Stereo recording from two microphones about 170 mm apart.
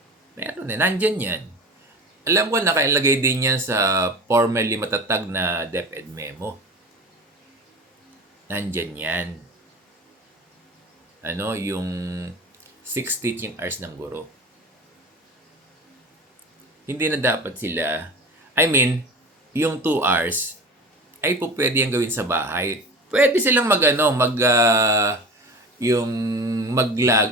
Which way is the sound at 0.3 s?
10° right (ahead or behind).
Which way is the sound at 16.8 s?
10° right (ahead or behind).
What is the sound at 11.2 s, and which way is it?
Speech, 15° right (ahead or behind).